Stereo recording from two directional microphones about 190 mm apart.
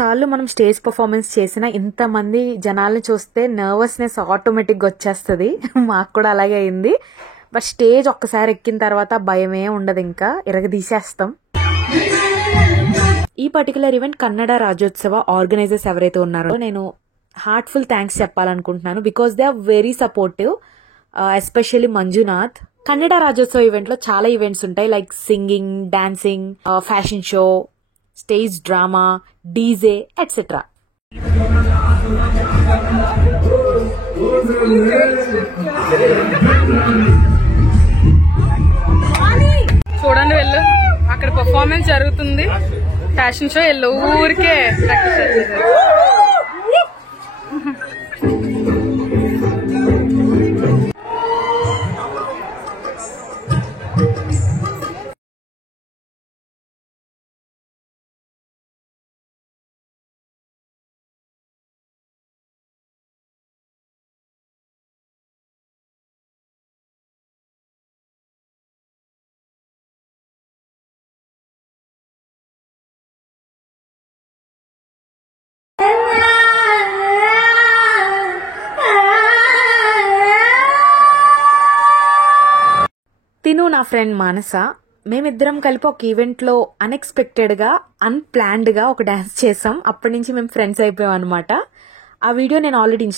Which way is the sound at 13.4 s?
25° right (ahead or behind).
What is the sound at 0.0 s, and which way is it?
A woman's voice, 35° right (ahead or behind).